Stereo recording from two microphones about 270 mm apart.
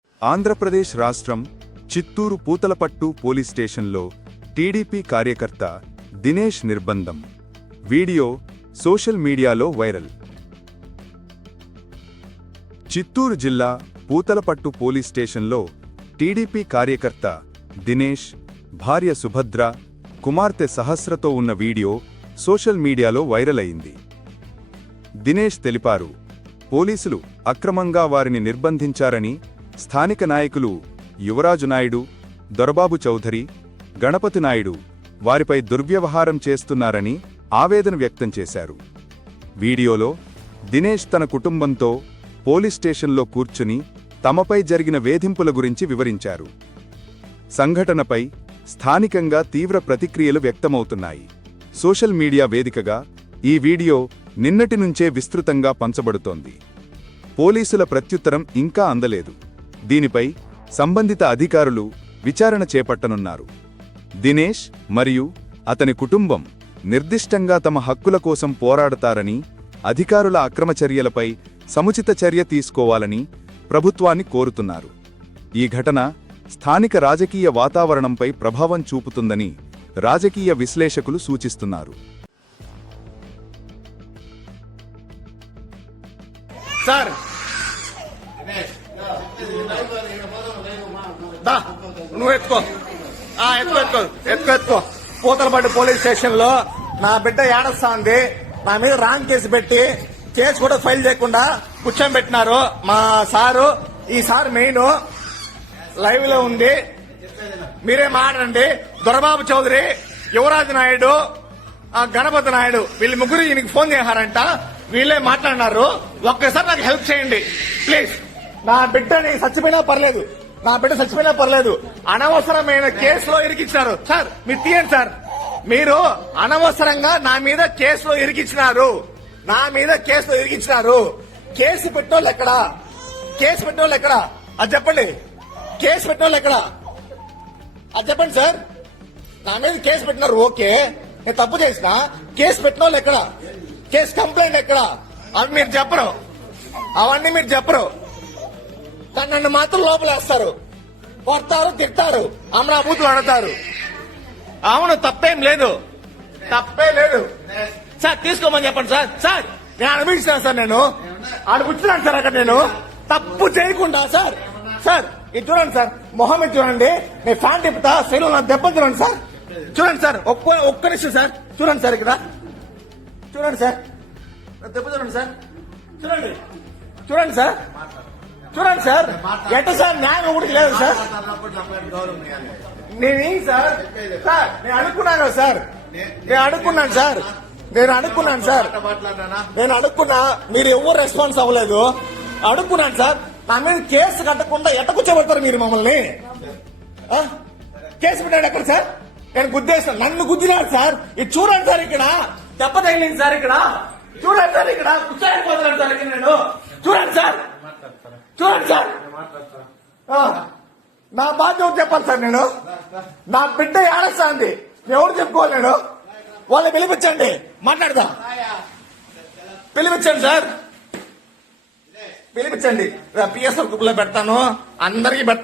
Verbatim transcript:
ఆంధ్రప్రదేశ్ రాష్ట్రం చిత్తూరు పూతలపట్టు పోలీస్ స్టేషన్లో టీడీపీ కార్యకర్త దినేష్ నిర్బంధం. వీడియో సోషల్ మీడియాలో వైరల్. చిత్తూరు జిల్లా పూతలపట్టు పోలీస్ స్టేషన్లో టీడీపీ కార్యకర్త దినేష్, భార్య సుభద్ర, కుమార్తె సహస్రతో ఉన్న వీడియో సోషల్ మీడియాలో వైరల్ అయింది. దినేష్ తెలిపారు, పోలీసులు అక్రమంగా వారిని నిర్బంధించారని స్థానిక నాయకులు యువరాజు నాయుడు, దొరబాబు చౌధరి, గణపతి నాయుడు వారిపై దుర్వ్యవహారం చేస్తున్నారని ఆవేదన వ్యక్తం చేశారు. వీడియోలో దినేష్ తన కుటుంబంతో పోలీస్ స్టేషన్లో కూర్చుని తమపై జరిగిన వేధింపుల గురించి వివరించారు. సంఘటనపై స్థానికంగా తీవ్ర ప్రతిక్రియలు వ్యక్తమవుతున్నాయి. సోషల్ మీడియా వేదికగా ఈ వీడియో నిన్నటి నుంచే విస్తృతంగా పంచబడుతోంది. పోలీసుల ప్రత్యుత్తరం ఇంకా అందలేదు. దీనిపై సంబంధిత అధికారులు విచారణ చేపట్టనున్నారు. దినేష్ మరియు అతని కుటుంబం నిర్దిష్టంగా తమ హక్కుల కోసం పోరాడతారని, అధికారుల అక్రమ చర్యలపై సముచిత చర్య తీసుకోవాలని ప్రభుత్వాన్ని కోరుతున్నారు. ఈ ఘటన స్థానిక రాజకీయ వాతావరణంపై ప్రభావం చూపుతుందని రాజకీయ విశ్లేషకులు సూచిస్తున్నారు. సార్ నువ్వు ఎత్తుకో ఎత్తుకో ఎత్తుకో ఎత్తుకో ఎత్తుకో పూతలపట్టు పోలీస్ స్టేషన్ లో నా బిడ్డ ఏడస్తాంది. నా మీద రాంగ్ కేసు పెట్టి కేసు కూడా ఫైల్ చేయకుండా కూర్చోబెట్టినారు మా సారు. ఈ సార్ మెయిన్ లైవ్ లో ఉంది, మీరే మాట్లాడండి. దొరబాబు చౌదరి, యువరాజు నాయుడు, గణపతి నాయుడు వీళ్ళు ముగ్గురు ఈయనకి ఫోన్ చేశారంట. వీళ్ళే మాట్లాడినారు. ఒక్కసారి నాకు హెల్ప్ చేయండి ప్లీజ్. నా బిడ్డని చచ్చిపోయినా పర్లేదు, నా బిడ్డ చచ్చిపోయినా పర్లేదు. అనవసరమైన కేసులో ఇరికిచ్చినారు. సార్ మీరు తీయండి సార్. మీరు అనవసరంగా నా మీద కేసులో ఇరికిచ్చినారు. నా మీద కేసులో ఇరికిచ్చినారు. కేసు పెట్టోళ్ళు ఎక్కడా? కేసు పెట్టోళ్ళు ఎక్కడా? అది చెప్పండి. కేసు పెట్టోళ్ళు ఎక్కడా? అది చెప్పండి సార్. నా మీద కేసు పెట్టినారు, ఓకే, నేను తప్పు చేసిన. కేసు పెట్టిన వాళ్ళు ఎక్కడ? కేసు కంప్లైంట్ ఎక్కడ? అవి మీరు చెప్పరు, అవన్నీ మీరు చెప్పరు. కానీ నన్ను మాత్రం లోపలేస్తారు, కొడతారు, తిడతారు, అమరా బూతులు అడతారు. అవును, తప్పేం లేదు, తప్పే లేదు సార్. తీసుకోమని చెప్పండి సార్. సార్ నేను అనిపించాను సార్, నేను ఆడ కూర్చున్నాను సార్. అక్కడ నేను తప్పు చేయకుండా సార్. సార్ ఇది చూడండి సార్, మొహం ఇది చూడండి. నేను ఫ్యాన్ తిప్పుతా, సెలవు నా దెబ్బ చూడండి సార్. చూడండి సార్, ఒక్క ఒక్క నిమిషం సార్. చూడండి సార్, ఇక్కడ చూడండి సార్, దెబ్బ చూడండి సార్. చూడండి చూడండి సార్, చూడండి సార్. ఎట్ట సార్ న్యాయం ఒకటి లేదు సార్. నేనేం సార్ సార్ నేను అనుకున్నాను సార్, నేను అనుకున్నాను సార్, నేను అనుకున్నాను సార్, నేను అనుకున్నా. మీరు ఎవరు రెస్పాన్స్ అవ్వలేదు. అడుక్కున్నాను సార్. నా మీద కేసు కట్టకుండా ఎట్ట కూర్చోబెడతారు మీరు మమ్మల్ని? కేసు పెట్టాడు ఎక్కడ సార్? నేను గుద్దేస్తాను, నన్ను గుద్దినాడు సార్. ఇది చూడండి సార్, ఇక్కడ దెబ్బ తగిలింది సార్. ఇక్కడ చూడండి సార్, ఇక్కడ కూర్చోలేకపోతున్నాను సార్. ఇక్కడ నేను చూడండి సార్, చూడండి సార్. నా బాధ్యత చెప్పాలి సార్. నేను నా బిడ్డ ఏడస్తాంది, ఎవరు చెప్పుకోవాలి? నేను వాళ్ళని పిలిపించండి, మాట్లాడదా. పిలిపించండి సార్, పిలిపించండి. పిఎస్ఎల్ గ్రూప్ లో పెడతాను, అందరికీ పెడతాను.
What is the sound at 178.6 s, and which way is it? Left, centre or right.
A man's voice, centre.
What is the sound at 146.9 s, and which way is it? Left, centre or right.
A woman's voice, centre.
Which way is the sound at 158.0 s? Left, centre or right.
Centre.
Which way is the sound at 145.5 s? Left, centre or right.
Centre.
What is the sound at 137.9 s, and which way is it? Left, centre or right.
A man's voice, left.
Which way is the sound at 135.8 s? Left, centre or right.
Centre.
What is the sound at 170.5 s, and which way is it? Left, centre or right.
A man's voice, left.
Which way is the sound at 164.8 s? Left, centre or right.
Centre.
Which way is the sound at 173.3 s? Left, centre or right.
Centre.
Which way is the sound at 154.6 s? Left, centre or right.
Centre.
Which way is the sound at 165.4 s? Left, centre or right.
Centre.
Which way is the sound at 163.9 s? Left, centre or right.
Left.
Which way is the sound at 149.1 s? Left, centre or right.
Centre.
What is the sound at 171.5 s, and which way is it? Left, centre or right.
A man's voice, centre.